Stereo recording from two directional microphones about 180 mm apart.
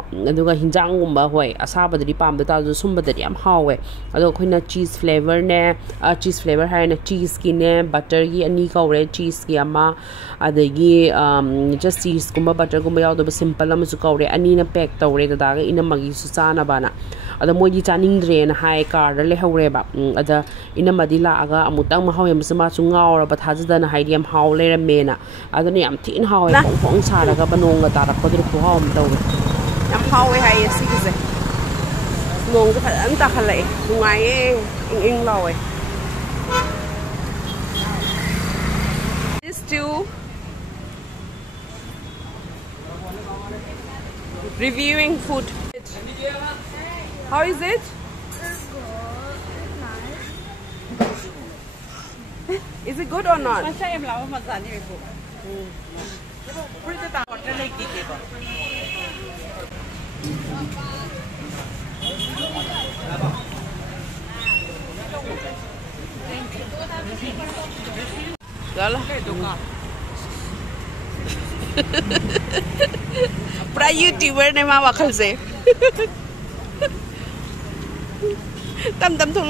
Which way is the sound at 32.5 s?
10° right (ahead or behind).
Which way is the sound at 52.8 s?
10° right (ahead or behind).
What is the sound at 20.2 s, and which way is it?
Speech, 40° right (ahead or behind).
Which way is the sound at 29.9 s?
15° right (ahead or behind).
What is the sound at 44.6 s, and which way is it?
Speech, 5° right (ahead or behind).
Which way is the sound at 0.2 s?
40° right (ahead or behind).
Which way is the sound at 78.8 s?
5° right (ahead or behind).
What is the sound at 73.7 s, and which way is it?
Speech, centre (ahead or behind).